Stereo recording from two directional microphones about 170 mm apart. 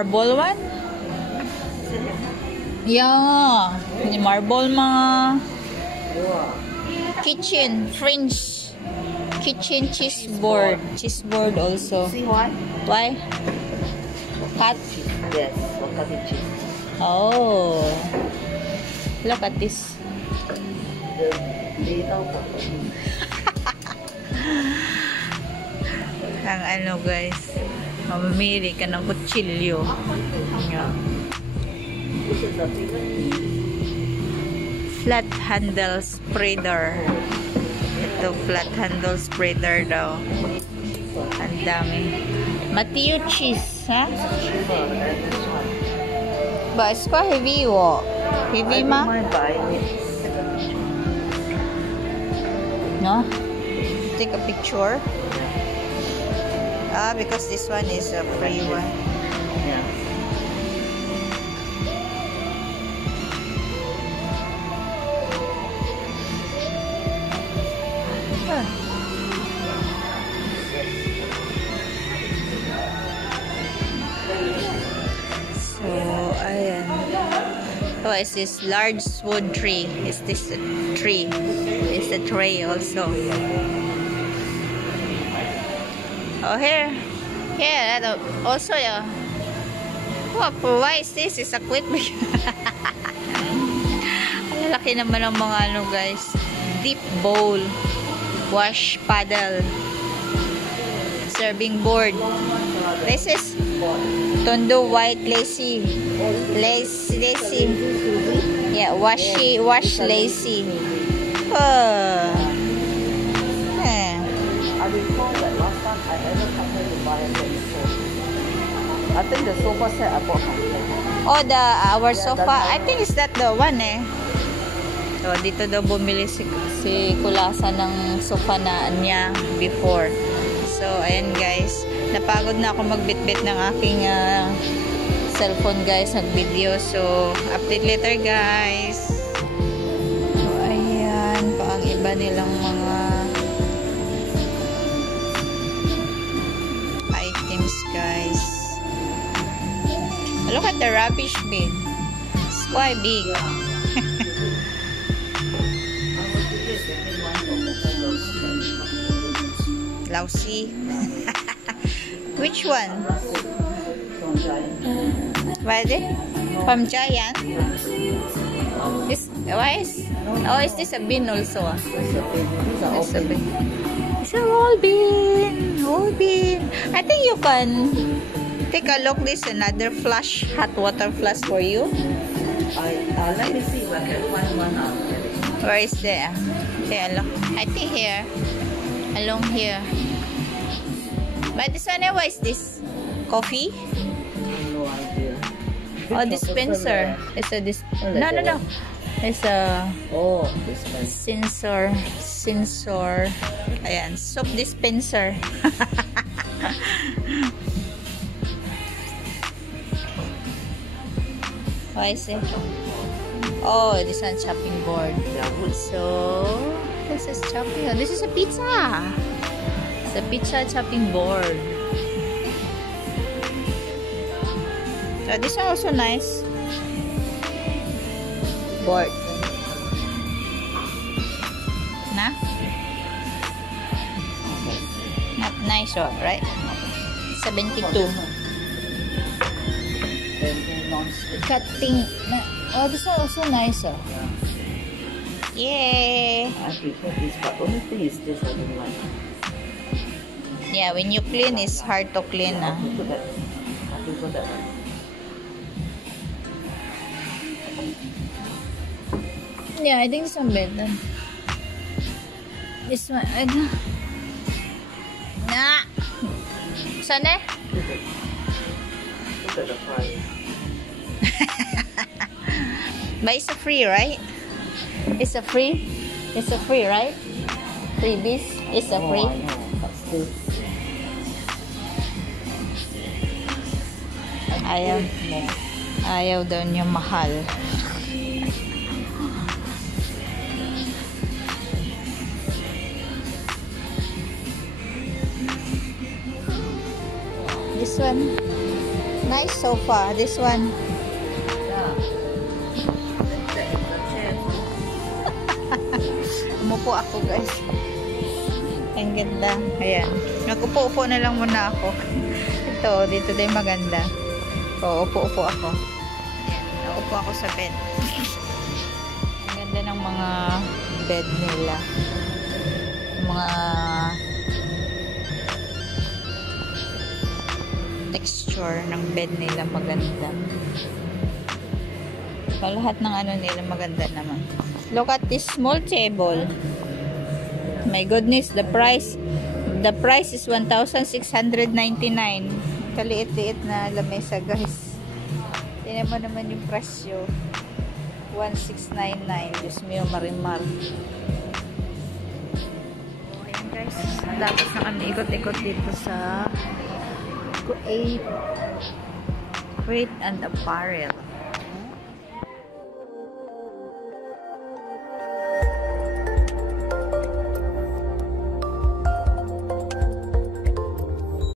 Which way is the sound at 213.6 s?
35° left (ahead or behind).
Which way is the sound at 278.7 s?
40° left (ahead or behind).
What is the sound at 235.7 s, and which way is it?
Speech, 25° left (ahead or behind).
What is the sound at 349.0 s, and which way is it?
Speech, 10° left (ahead or behind).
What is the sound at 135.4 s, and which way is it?
Music, 20° left (ahead or behind).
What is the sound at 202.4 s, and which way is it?
Music, 15° left (ahead or behind).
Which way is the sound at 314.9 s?
Centre (ahead or behind).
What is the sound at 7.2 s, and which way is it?
Speech, 25° left (ahead or behind).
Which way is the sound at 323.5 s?
20° left (ahead or behind).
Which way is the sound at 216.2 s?
15° left (ahead or behind).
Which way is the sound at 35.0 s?
10° left (ahead or behind).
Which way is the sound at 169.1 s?
5° left (ahead or behind).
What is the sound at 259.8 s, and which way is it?
A woman's voice, 55° left (ahead or behind).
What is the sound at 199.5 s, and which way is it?
Speech, 10° left (ahead or behind).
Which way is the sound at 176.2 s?
Centre (ahead or behind).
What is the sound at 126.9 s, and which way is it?
Music, 30° left (ahead or behind).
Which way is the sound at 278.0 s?
50° left (ahead or behind).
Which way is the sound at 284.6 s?
25° left (ahead or behind).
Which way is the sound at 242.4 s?
45° left (ahead or behind).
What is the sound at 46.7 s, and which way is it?
Speech, 30° left (ahead or behind).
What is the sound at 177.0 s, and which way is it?
Music, 20° left (ahead or behind).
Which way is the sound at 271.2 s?
Centre (ahead or behind).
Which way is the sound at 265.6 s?
20° left (ahead or behind).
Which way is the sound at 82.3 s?
15° left (ahead or behind).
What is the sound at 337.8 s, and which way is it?
A woman's voice, 40° left (ahead or behind).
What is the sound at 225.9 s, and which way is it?
Speech, 10° left (ahead or behind).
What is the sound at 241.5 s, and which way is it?
Music, 50° left (ahead or behind).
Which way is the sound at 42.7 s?
35° left (ahead or behind).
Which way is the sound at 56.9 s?
10° left (ahead or behind).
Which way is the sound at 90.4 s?
5° left (ahead or behind).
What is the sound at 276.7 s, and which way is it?
Speech, 30° left (ahead or behind).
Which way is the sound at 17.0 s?
40° left (ahead or behind).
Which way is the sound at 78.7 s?
5° left (ahead or behind).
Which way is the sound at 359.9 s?
35° right (ahead or behind).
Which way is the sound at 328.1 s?
15° left (ahead or behind).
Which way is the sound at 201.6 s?
10° left (ahead or behind).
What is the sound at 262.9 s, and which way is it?
Speech, 75° left (ahead or behind).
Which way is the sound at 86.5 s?
15° left (ahead or behind).